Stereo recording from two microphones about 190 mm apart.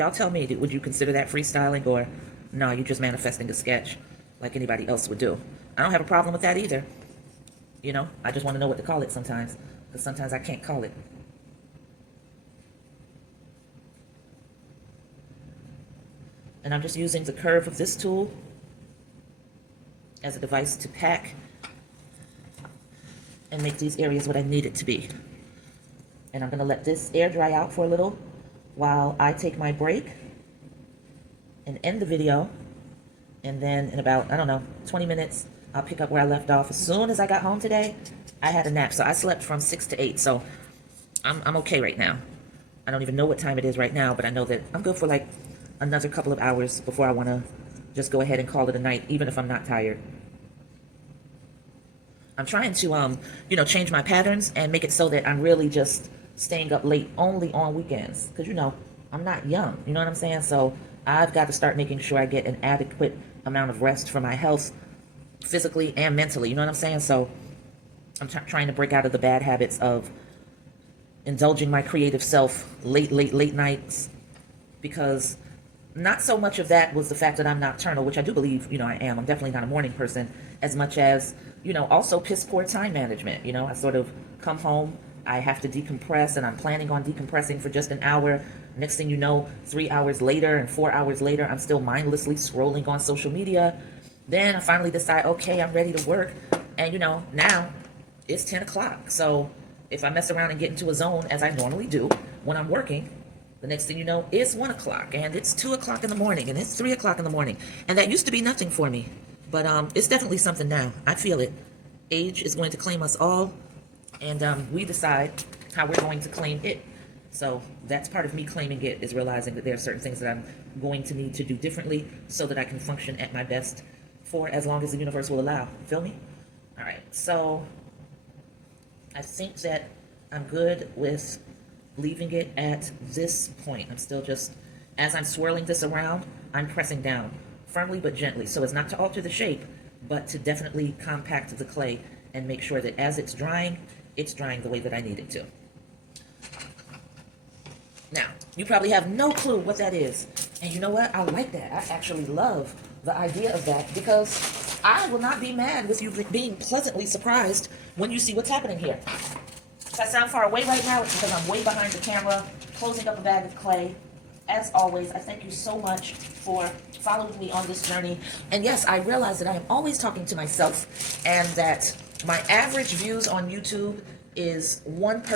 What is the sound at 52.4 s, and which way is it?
Speech, 60° right (ahead or behind).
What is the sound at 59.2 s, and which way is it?
Speech, 45° right (ahead or behind).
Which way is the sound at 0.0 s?
70° right (ahead or behind).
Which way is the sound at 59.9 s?
60° right (ahead or behind).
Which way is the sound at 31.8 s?
60° right (ahead or behind).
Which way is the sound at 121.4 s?
60° right (ahead or behind).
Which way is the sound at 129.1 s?
55° right (ahead or behind).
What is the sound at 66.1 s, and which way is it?
Speech, 75° right (ahead or behind).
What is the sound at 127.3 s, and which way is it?
Speech, 55° right (ahead or behind).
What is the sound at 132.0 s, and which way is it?
Speech, 65° right (ahead or behind).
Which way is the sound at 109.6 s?
60° right (ahead or behind).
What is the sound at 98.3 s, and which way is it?
Speech, 60° right (ahead or behind).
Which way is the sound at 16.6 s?
60° right (ahead or behind).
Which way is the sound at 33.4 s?
60° right (ahead or behind).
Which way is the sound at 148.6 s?
60° right (ahead or behind).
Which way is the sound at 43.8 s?
65° right (ahead or behind).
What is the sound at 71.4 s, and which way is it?
Speech, 65° right (ahead or behind).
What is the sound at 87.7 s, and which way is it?
Speech, 60° right (ahead or behind).